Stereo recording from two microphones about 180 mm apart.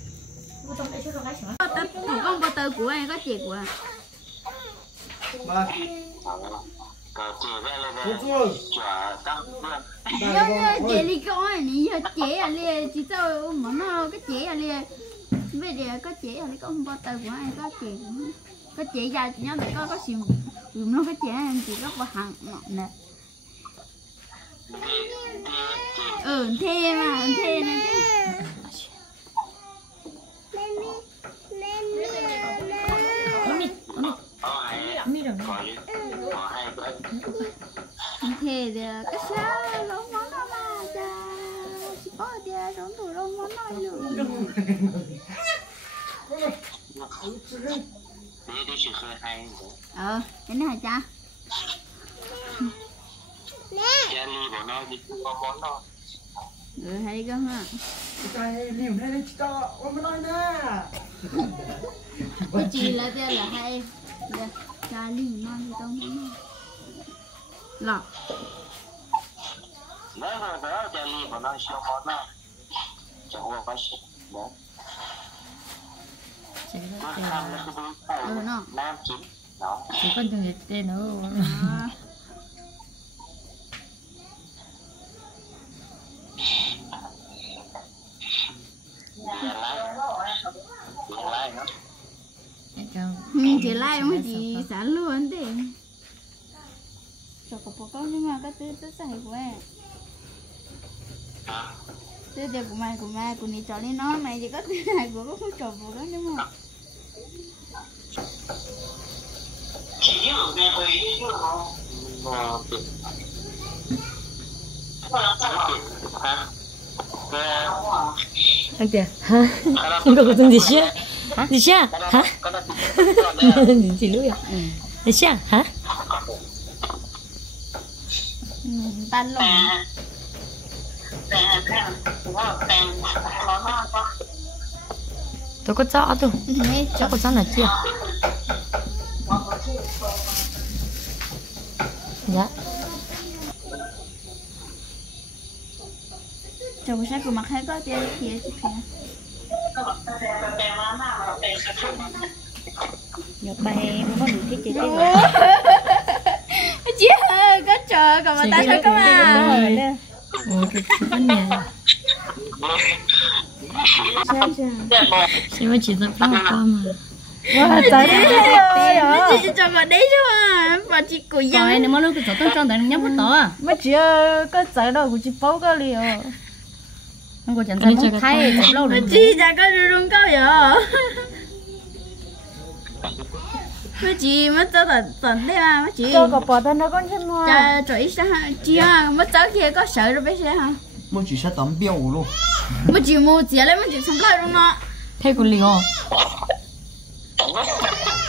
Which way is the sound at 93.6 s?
15° right (ahead or behind).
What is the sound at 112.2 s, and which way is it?
Cricket, 5° left (ahead or behind).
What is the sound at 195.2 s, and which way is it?
Speech, 30° right (ahead or behind).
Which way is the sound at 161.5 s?
Centre (ahead or behind).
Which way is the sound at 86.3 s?
5° left (ahead or behind).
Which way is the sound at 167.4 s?
70° right (ahead or behind).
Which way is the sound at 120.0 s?
30° right (ahead or behind).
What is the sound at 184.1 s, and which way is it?
Singing, 90° right.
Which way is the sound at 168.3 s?
5° right (ahead or behind).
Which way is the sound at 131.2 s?
10° left (ahead or behind).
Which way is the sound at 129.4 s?
10° left (ahead or behind).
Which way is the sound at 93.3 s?
Centre (ahead or behind).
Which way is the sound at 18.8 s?
10° right (ahead or behind).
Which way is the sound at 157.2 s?
45° right (ahead or behind).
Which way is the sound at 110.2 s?
5° left (ahead or behind).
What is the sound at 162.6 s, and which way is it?
Speech, 5° right (ahead or behind).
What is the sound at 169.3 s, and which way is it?
A woman's voice, 75° right (ahead or behind).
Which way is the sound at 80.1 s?
90° right.